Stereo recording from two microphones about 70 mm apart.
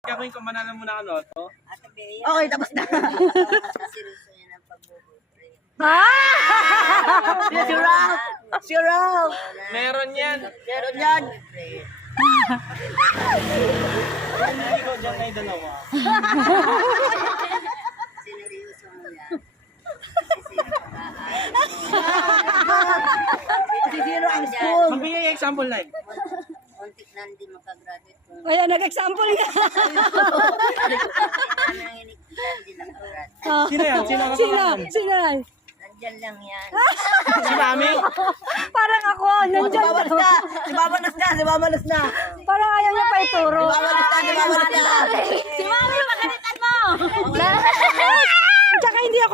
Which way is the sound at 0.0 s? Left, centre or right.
Centre.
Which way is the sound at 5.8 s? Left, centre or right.
Centre.